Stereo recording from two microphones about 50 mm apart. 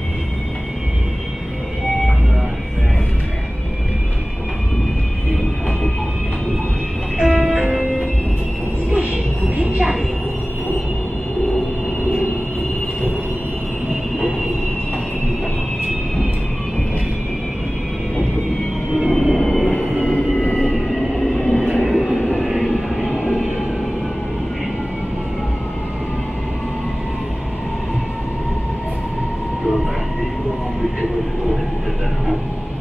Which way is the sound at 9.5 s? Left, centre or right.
Right.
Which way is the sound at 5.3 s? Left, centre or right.
Centre.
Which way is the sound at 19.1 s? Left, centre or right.
Centre.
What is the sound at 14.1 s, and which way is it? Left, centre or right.
Train, centre.